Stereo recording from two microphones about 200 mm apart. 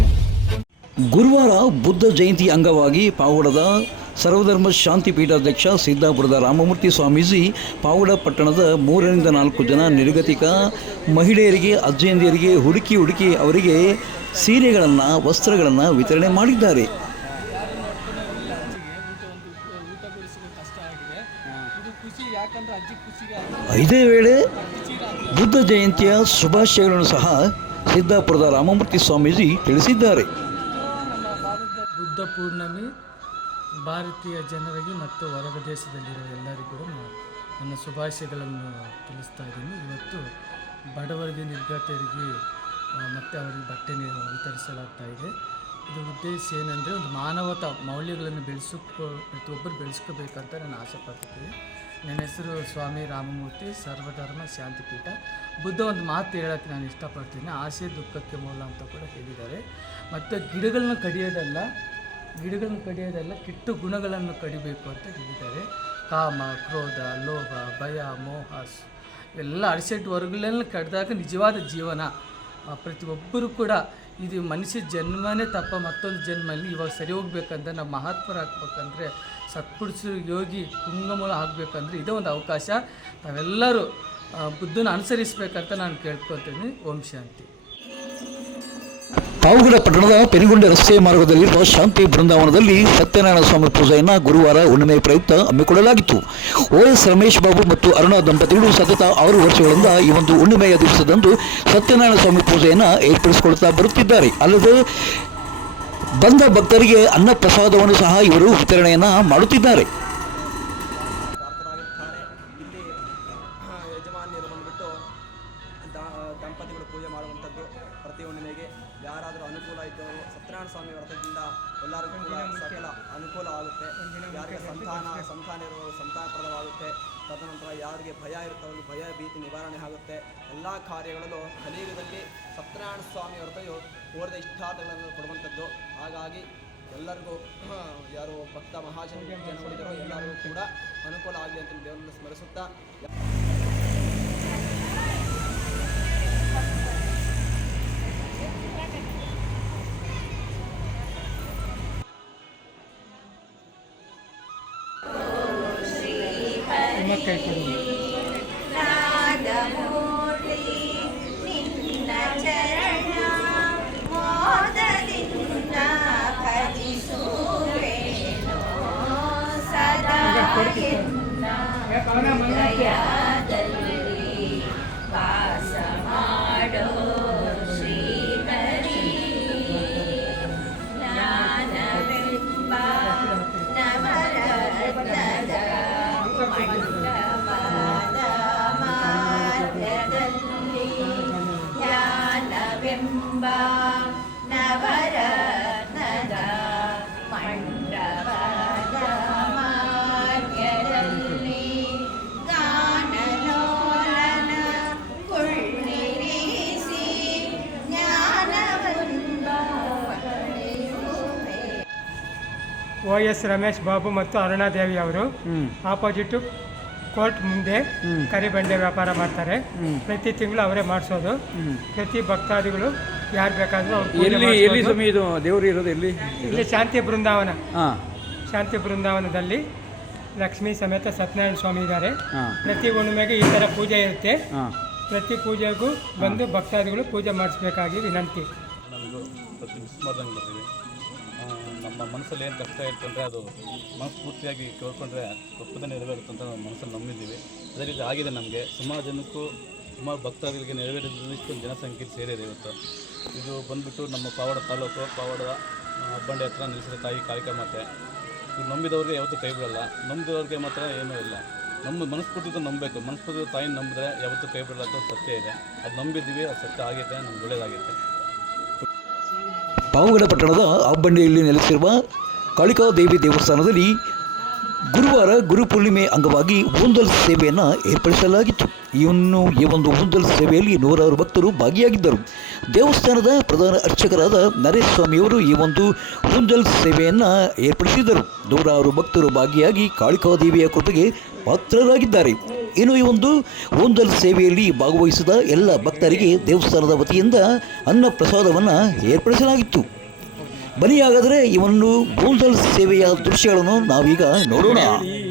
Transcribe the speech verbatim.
ಗುರುವಾರ ಬುದ್ಧ ಜಯಂತಿ ಅಂಗವಾಗಿ ಪಾವಗಡದ ಸರ್ವಧರ್ಮ ಶಾಂತಿ ಪೀಠಾಧ್ಯಕ್ಷ ಸಿದ್ದಾಪುರದ ರಾಮಮೂರ್ತಿ ಸ್ವಾಮೀಜಿ ಪಾವಗಡ ಪಟ್ಟಣದ ಮೂರರಿಂದ ನಾಲ್ಕು ಜನ ನಿರ್ಗತಿಕ ಮಹಿಳೆಯರಿಗೆ ಅಜ್ಜಿಯಂದಿಯರಿಗೆ ಹುಡುಕಿ ಹುಡುಕಿ ಅವರಿಗೆ ಸೀರೆಗಳನ್ನು ವಸ್ತ್ರಗಳನ್ನು ವಿತರಣೆ ಮಾಡಿದ್ದಾರೆ. ಇದೇ ವೇಳೆ ಬುದ್ಧ ಜಯಂತಿಯ ಶುಭಾಶಯಗಳನ್ನು ಸಹ ಸಿದ್ದಾಪುರದ ರಾಮಮೂರ್ತಿ ಸ್ವಾಮೀಜಿ ತಿಳಿಸಿದ್ದಾರೆ. ಬುದ್ಧ ಪೂರ್ಣಮಿ ಭಾರತೀಯ ಜನರಿಗೆ ಮತ್ತು ಹೊರಗ ದೇಶದಲ್ಲಿರುವ ಎಲ್ಲರಿಗೂ ನನ್ನ ಶುಭಾಶಯಗಳನ್ನು ತಿಳಿಸ್ತಾ ಇದ್ದೀನಿ. ಇವತ್ತು ಬಡವರಿಗೆ, ನಿರ್ಗತಿಯರಿಗೆ ಮತ್ತು ಅವರಿಗೆ ಬಟ್ಟೆ ವಿತರಿಸಲಾಗ್ತಾ ಇದೆ. ಇದು ಉದ್ದೇಶ ಏನಂದರೆ ಒಂದು ಮಾನವತಾ ಮೌಲ್ಯಗಳನ್ನು ಬೆಳೆಸೋಕ್ಕೋ ಪ್ರತಿಯೊಬ್ಬರು ಬೆಳೆಸ್ಕೋಬೇಕಂತ ನಾನು ಆಸೆ ಪಡ್ತೀನಿ. ನನ್ನ ಹೆಸರು ಸ್ವಾಮಿ ರಾಮಮೂರ್ತಿ, ಸರ್ವಧರ್ಮ ಶಾಂತಿಪೀಠ. ಬುದ್ಧ ಒಂದು ಮಾತು ಹೇಳೋಕ್ಕೆ ನಾನು ಇಷ್ಟಪಡ್ತೀನಿ, ಆಸೆ ದುಃಖಕ್ಕೆ ಮೂಲ ಅಂತ ಕೂಡ ಹೇಳಿದ್ದಾರೆ. ಮತ್ತು ಗಿಡಗಳನ್ನ ಕಡಿಯೋದಲ್ಲ ಗಿಡಗಳನ್ನು ಕಡಿಯೋದಲ್ಲ ಕೆಟ್ಟ ಗುಣಗಳನ್ನು ಕಡಿಬೇಕು ಅಂತ ಹೇಳಿದ್ದಾರೆ. ಕಾಮ, ಕ್ರೋಧ, ಲೋಭ, ಭಯ, ಮೋಹ ಎಲ್ಲ ಅಡಿಸೆಟ್ಟು ವರ್ಗಗಳೆಲ್ಲ ಕಡಿದಾಗ ನಿಜವಾದ ಜೀವನ. ಪ್ರತಿಯೊಬ್ಬರು ಕೂಡ ಇದು ಮನುಷ್ಯ ಜನ್ಮನೇ ತಪ್ಪ, ಮತ್ತೊಂದು ಜನ್ಮಲ್ಲಿ ಇವಾಗ ಸರಿ ಹೋಗ್ಬೇಕಂತ ನಾವು ಮಹಾತ್ಮರಾಗಬೇಕಂದ್ರೆ, ಸತ್ಪುರುಷರು, ಯೋಗಿ, ಪುಂಗಮೂಲ ಆಗಬೇಕಂದ್ರೆ ಇದೇ ಒಂದು ಅವಕಾಶ. ನಾವೆಲ್ಲರೂ ಬುದ್ಧನ ಅನುಸರಿಸಬೇಕಂತ ನಾನು ಕೇಳ್ಕೊತೀನಿ. ಓಂ ಶಾಂತಿ. ಪಾವಗಡ ಪಟ್ಟಣದ ಪೆನುಗೊಂಡೆ ರಸ್ತೆ ಮಾರ್ಗದಲ್ಲಿರುವ ಶಾಂತಿ ಬೃಂದಾವನದಲ್ಲಿ ಸತ್ಯನಾರಾಯಣ ಸ್ವಾಮಿ ಪೂಜೆಯನ್ನು ಗುರುವಾರ ಹುಣ್ಣಿಮೆ ಪ್ರಯುಕ್ತ ಹಮ್ಮಿಕೊಳ್ಳಲಾಗಿತ್ತು. ಓ ಎಸ್ ರಮೇಶ್ ಬಾಬು ಮತ್ತು ಅರುಣಾ ದಂಪತಿಗಳು ಸತತ ಆರು ವರ್ಷಗಳಿಂದ ಈ ಒಂದು ಹುಣ್ಣಿಮೆಯ ದಿವಸದಂದು ಸತ್ಯನಾರಾಯಣ ಸ್ವಾಮಿ ಪೂಜೆಯನ್ನು ಏರ್ಪಡಿಸಿಕೊಳ್ತಾ ಬರುತ್ತಿದ್ದಾರೆ. ಅಲ್ಲದೆ ಬಂದ ಭಕ್ತರಿಗೆ ಅನ್ನ ಪ್ರಸಾದವನ್ನು ಸಹ ಇವರು ವಿತರಣೆಯನ್ನು ಮಾಡುತ್ತಿದ್ದಾರೆ. ದಂಪತಿಗಳು ಪೂಜೆ ಮಾಡುವಂಥದ್ದು ಪ್ರತಿ ಹುಣ್ಣಿಮೆಗೆ ಯಾರಾದರೂ ಅನುಕೂಲ ಇದ್ದವರು ಸತ್ಯನಾರಾಯಣ ಸ್ವಾಮಿ ವ್ರತದಿಂದ ಎಲ್ಲರಿಗೂ ಕೂಡ ಸಕಲ ಅನುಕೂಲ ಆಗುತ್ತೆ. ಯಾರಿಗೆ ಸಂತಾನ ಸಂತಾನ ಇರುವವರು ಸಂತಾನಪ್ರದವಾಗುತ್ತೆ. ತದನಂತರ ಯಾರಿಗೆ ಭಯ ಇರ್ತವರು ಭಯ ಭೀತಿ ನಿವಾರಣೆ ಆಗುತ್ತೆ. ಎಲ್ಲ ಕಾರ್ಯಗಳಲ್ಲೂ ಕಲಿಯುಗದಲ್ಲಿ ಸತ್ಯನಾರಾಯಣ ಸ್ವಾಮಿ ವ್ರತವು ಕೋರಿದ ಇಷ್ಟಾರ್ಥಗಳನ್ನು ಕೊಡುವಂಥದ್ದು. ಹಾಗಾಗಿ ಎಲ್ಲರಿಗೂ ಯಾರು ಭಕ್ತ ಮಹಾಜನ ಜನಗಳಿದ್ದಾರೋ ಎಲ್ಲರಿಗೂ ಕೂಡ ಅನುಕೂಲ ಆಗಲಿ ಅಂತ ದೇವರನ್ನು ಸ್ಮರಿಸುತ್ತಾ ನವರತ್ನದ ಮಂಡಪದ ಮಾರ್ಗದಲ್ಲಿ ಗಾನಲೋಲನ ಕುಳ್ಳಿರಿಸಿ ಜ್ಞಾನವನ್ನು ಓ ಎಸ್ ರಮೇಶ್ ಬಾಬು ಮತ್ತು ಅರುಣಾದೇವಿ ಅವರು ಆಪೋಸಿಟ್ ಕೋರ್ಟ್ ಮುಂದೆ ಕರಿಬಂಡೆ ವ್ಯಾಪಾರ ಮಾಡ್ತಾರೆ. ಪ್ರತಿ ತಿಂಗಳು ಅವರೇ ಮಾಡಿಸೋದು. ಪ್ರತಿ ಭಕ್ತಾದಿಗಳು ಯಾರು ಬೇಕಾದರೂ ಎಲ್ಲಿ ಸ್ವಾಮಿ ಇದು ದೇವರು ಇರೋದು ಎಲ್ಲಿ? ಇಲ್ಲಿ ಶಾಂತಿ ಬೃಂದಾವನ. ಶಾಂತಿ ಬೃಂದಾವನದಲ್ಲಿ ಲಕ್ಷ್ಮೀ ಸಮೇತ ಸತ್ಯನಾರಾಯಣ ಸ್ವಾಮಿ ಇದ್ದಾರೆ. ಪ್ರತಿ ಹುಣ್ಣಿಮೆಗೆ ಈ ಥರ ಪೂಜೆ ಇರುತ್ತೆ. ಪ್ರತಿ ಪೂಜೆಗೂ ಬಂದು ಭಕ್ತಾದಿಗಳು ಪೂಜೆ ಮಾಡಿಸ್ಬೇಕಾಗಿ ವಿನಂತಿ. ನಮಗೂ ಮಿಸ್ ಮಾಡ್ದಂಗೆ ಬರ್ತೀವಿ. ನಮ್ಮ ಮನಸ್ಸಲ್ಲಿ ಏನು ಕಷ್ಟ ಇರ್ತಂದರೆ ಅದು ಮನಸ್ಫೂರ್ತಿಯಾಗಿ ಕೇಳ್ಕೊಂಡ್ರೆ ತಪ್ಪದೇ ನೆರವೇರುತ್ತೆ ಅಂತ ನಾವು ಮನಸ್ಸಲ್ಲಿ ನಂಬಿದ್ದೀವಿ. ಅದೇ ರೀತಿ ಆಗಿದೆ ನಮಗೆ. ಸುಮಾರು ಜನಕ್ಕೂ ಸುಮಾರು ಭಕ್ತಾದಿಗಳಿಗೆ ನೆರವೇರಿದ ಇಷ್ಟೊಂದು ಜನಸಂಖ್ಯೆ ಸೇರಿದೆ ಇವತ್ತು. ಇದು ಬಂದುಬಿಟ್ಟು ನಮ್ಮ ಪಾವಡ ತಾಲೂಕು ಪಾವಡದ ಅಬ್ಬಂಡೆ ಹತ್ರ ನಿಲ್ಲಿಸಿದ ತಾಯಿ ಕಾಳಿಕಾಮಾತೆ. ಇದು ನಂಬಿದವ್ರಿಗೆ ಯಾವತ್ತೂ ಕೈ ಬಿಡಲ್ಲ. ನಂಬಿದವ್ರಿಗೆ ಮಾತ್ರ ಏನೂ ಇಲ್ಲ. ನಮ್ಮ ಮನಸ್ಫೂರ್ತಿతో ನಂಬಬೇಕು. ಮನಸ್ಫೂರ್ತಿ ತಾಯಿ ನಂಬಿದ್ರೆ ಯಾವತ್ತೂ ಕೈ ಬಿಡಲ್ಲ ಅಂತ ಸತ್ಯ ಇದೆ. ಅದು ನಂಬಿದ್ದೀವಿ, ಅದು ಸತ್ಯ ಆಗಿದೆ, ನಮ್ಗೆ ಒಳ್ಳೆಯದಾಗಿದೆ. ಪಾವಗಡ ಪಟ್ಟಣದ ಅಬ್ಬಂಡಿಯಲ್ಲಿ ನೆಲೆಸಿರುವ ಕಾಳಿಕಾ ದೇವಿ ದೇವಸ್ಥಾನದಲ್ಲಿ ಗುರುವಾರ ಗುರುಪೂರ್ಣಿಮೆ ಅಂಗವಾಗಿ ಊಂದಲ್ ಸೇವೆಯನ್ನು ಏರ್ಪಡಿಸಲಾಗಿತ್ತು. ಇನ್ನು ಈ ಒಂದು ಊಂದಲ್ ಸೇವೆಯಲ್ಲಿ ನೂರಾರು ಭಕ್ತರು ಭಾಗಿಯಾಗಿದ್ದರು. ದೇವಸ್ಥಾನದ ಪ್ರಧಾನ ಅರ್ಚಕರಾದ ನರೇಶ್ ಸ್ವಾಮಿಯವರು ಈ ಒಂದು ಊಂದಲ್ ಸೇವೆಯನ್ನು ಏರ್ಪಡಿಸಿದರು. ನೂರಾರು ಭಕ್ತರು ಭಾಗಿಯಾಗಿ ಕಾಳಿಕಾ ದೇವಿಯ ಕೃಪೆಗೆ ಪಾತ್ರರಾಗಿದ್ದಾರೆ. ಇನ್ನು ಈ ಒಂದು ಊಂದಲ್ ಸೇವೆಯಲ್ಲಿ ಭಾಗವಹಿಸಿದ ಎಲ್ಲ ಭಕ್ತರಿಗೆ ದೇವಸ್ಥಾನದ ವತಿಯಿಂದ ಅನ್ನ ಪ್ರಸಾದವನ್ನು ಏರ್ಪಡಿಸಲಾಗಿತ್ತು. ಬನ್ನಿ ಹಾಗಾದರೆ ಈ ಒಂದು ಊಂದಲ್ ಸೇವೆಯ ದೃಶ್ಯಗಳನ್ನು ನಾವೀಗ ನೋಡೋಣ.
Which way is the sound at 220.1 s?
Centre (ahead or behind).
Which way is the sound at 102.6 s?
50° right (ahead or behind).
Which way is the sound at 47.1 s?
Centre (ahead or behind).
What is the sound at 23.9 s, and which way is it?
A man's voice, 55° right (ahead or behind).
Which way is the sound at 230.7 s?
20° right (ahead or behind).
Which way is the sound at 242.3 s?
15° left (ahead or behind).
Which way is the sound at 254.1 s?
55° right (ahead or behind).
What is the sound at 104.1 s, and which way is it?
Speech, 50° right (ahead or behind).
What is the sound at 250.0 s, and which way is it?
Speech, 15° left (ahead or behind).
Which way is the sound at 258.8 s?
10° left (ahead or behind).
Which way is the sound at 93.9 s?
50° right (ahead or behind).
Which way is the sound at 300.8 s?
50° right (ahead or behind).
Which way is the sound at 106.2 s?
50° right (ahead or behind).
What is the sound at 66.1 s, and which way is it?
Speech, 5° left (ahead or behind).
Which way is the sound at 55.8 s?
Centre (ahead or behind).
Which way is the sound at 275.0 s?
50° right (ahead or behind).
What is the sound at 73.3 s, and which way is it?
Speech, 5° left (ahead or behind).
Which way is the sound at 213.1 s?
Centre (ahead or behind).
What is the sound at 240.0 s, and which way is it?
Speech, 55° right (ahead or behind).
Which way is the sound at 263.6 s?
15° left (ahead or behind).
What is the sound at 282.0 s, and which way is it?
Speech, 45° right (ahead or behind).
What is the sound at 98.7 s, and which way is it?
Speech, 50° right (ahead or behind).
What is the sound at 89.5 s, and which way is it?
A man's voice, 50° right (ahead or behind).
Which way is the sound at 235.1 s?
20° right (ahead or behind).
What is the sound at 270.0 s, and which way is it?
Speech, 50° right (ahead or behind).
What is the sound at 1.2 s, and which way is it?
Speech, 55° right (ahead or behind).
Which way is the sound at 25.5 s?
55° right (ahead or behind).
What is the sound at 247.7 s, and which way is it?
Speech, 15° left (ahead or behind).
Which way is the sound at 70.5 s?
Centre (ahead or behind).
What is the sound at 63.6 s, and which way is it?
Speech, 5° left (ahead or behind).